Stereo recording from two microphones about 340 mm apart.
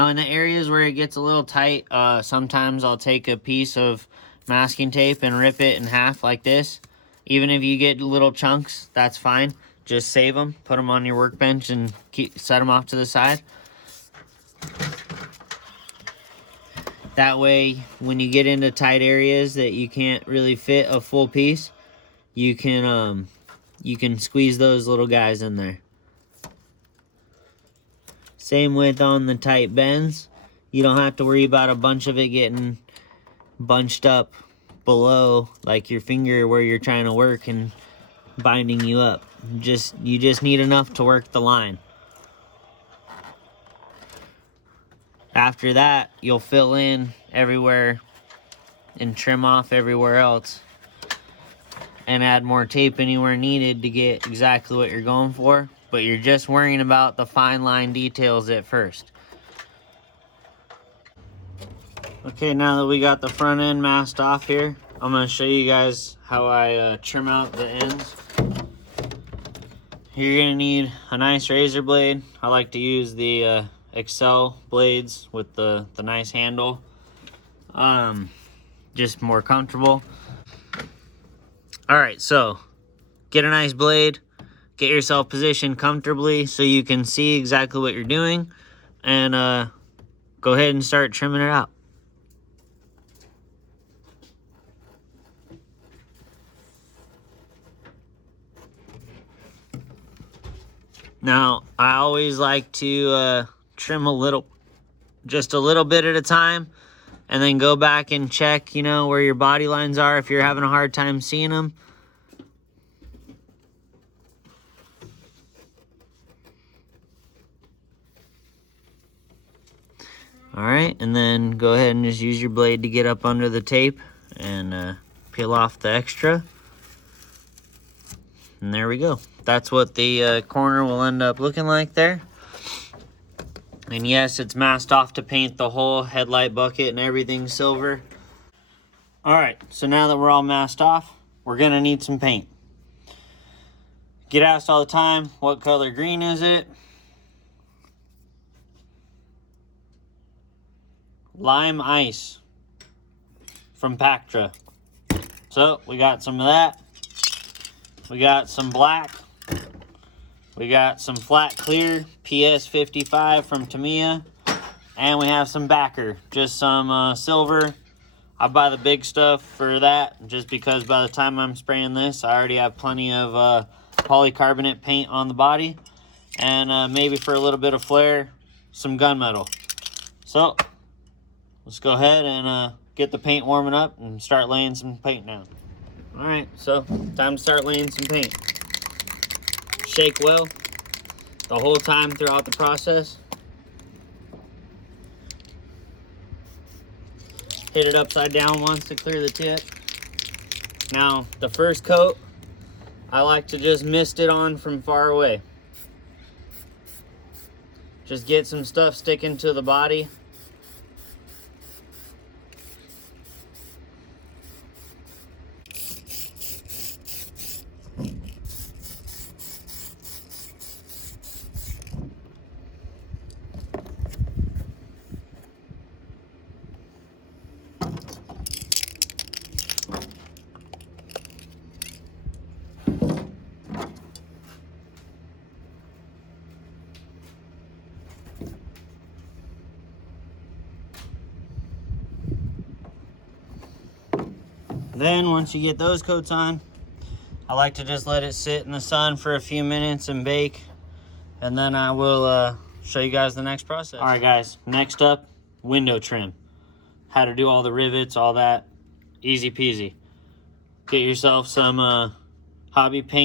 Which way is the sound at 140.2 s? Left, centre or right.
Centre.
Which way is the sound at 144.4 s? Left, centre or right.
Centre.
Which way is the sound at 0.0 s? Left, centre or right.
Left.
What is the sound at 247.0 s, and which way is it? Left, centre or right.
Speech, centre.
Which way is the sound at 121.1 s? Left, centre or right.
Centre.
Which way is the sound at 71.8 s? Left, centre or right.
Centre.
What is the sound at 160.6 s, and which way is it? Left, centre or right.
Speech, centre.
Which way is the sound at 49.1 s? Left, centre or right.
Left.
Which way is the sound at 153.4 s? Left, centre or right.
Centre.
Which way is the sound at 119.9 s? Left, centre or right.
Centre.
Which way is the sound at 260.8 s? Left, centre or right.
Centre.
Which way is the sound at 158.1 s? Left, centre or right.
Centre.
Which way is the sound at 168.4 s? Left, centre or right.
Centre.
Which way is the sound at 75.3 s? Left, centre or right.
Centre.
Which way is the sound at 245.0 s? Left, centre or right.
Centre.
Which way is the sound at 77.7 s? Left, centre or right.
Left.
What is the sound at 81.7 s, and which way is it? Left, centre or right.
Speech, centre.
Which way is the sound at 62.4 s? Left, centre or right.
Centre.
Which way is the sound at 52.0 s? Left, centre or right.
Left.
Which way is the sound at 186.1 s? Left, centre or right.
Centre.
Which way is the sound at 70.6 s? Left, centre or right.
Centre.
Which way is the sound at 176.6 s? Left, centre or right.
Centre.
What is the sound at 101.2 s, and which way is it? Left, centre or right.
Speech, centre.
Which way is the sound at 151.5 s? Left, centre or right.
Centre.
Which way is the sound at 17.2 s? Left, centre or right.
Left.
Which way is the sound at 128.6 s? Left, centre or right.
Centre.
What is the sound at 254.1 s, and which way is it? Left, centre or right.
Speech, centre.